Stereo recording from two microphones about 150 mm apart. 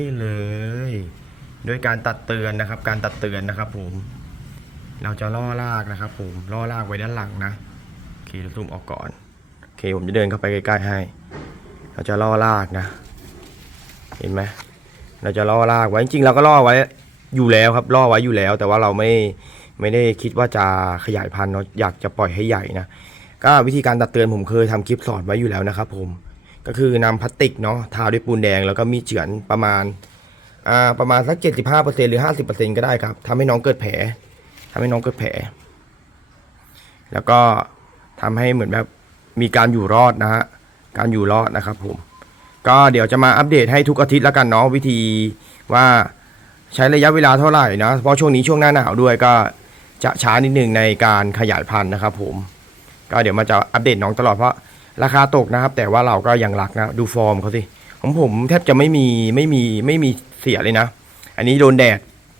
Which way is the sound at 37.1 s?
15° right (ahead or behind).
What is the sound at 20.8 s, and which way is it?
Speech, 10° right (ahead or behind).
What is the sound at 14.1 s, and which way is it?
A man's voice, 5° right (ahead or behind).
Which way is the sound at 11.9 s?
Centre (ahead or behind).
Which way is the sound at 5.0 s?
10° right (ahead or behind).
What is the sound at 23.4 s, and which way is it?
Speech, 20° right (ahead or behind).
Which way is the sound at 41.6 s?
15° right (ahead or behind).